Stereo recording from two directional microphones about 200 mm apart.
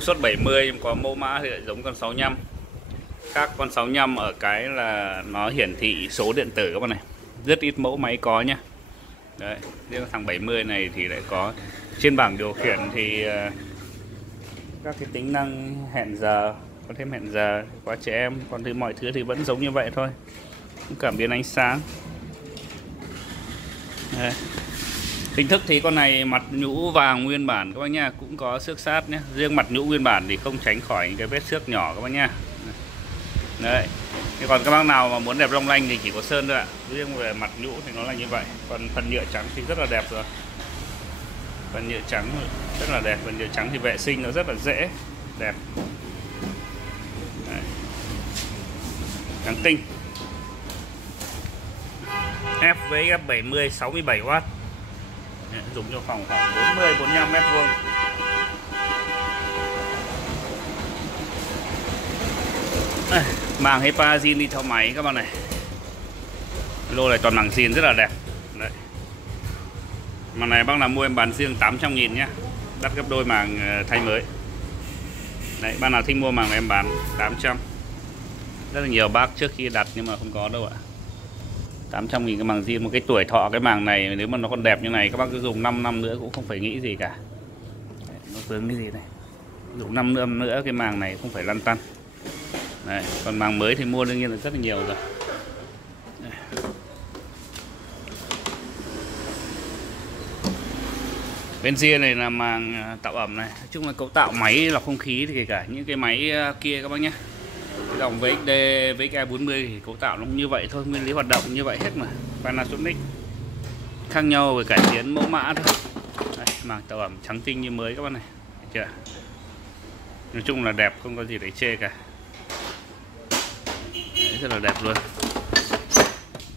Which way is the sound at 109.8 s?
5° right (ahead or behind).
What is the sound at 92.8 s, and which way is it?
A man's voice, centre (ahead or behind).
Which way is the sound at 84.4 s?
5° left (ahead or behind).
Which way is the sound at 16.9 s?
Centre (ahead or behind).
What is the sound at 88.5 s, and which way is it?
Speech, 10° left (ahead or behind).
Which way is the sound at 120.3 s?
Centre (ahead or behind).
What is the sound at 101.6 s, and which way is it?
Speech, centre (ahead or behind).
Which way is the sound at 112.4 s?
Centre (ahead or behind).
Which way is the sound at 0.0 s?
5° left (ahead or behind).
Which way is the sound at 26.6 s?
5° left (ahead or behind).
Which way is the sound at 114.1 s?
10° right (ahead or behind).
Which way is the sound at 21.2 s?
Centre (ahead or behind).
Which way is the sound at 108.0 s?
20° left (ahead or behind).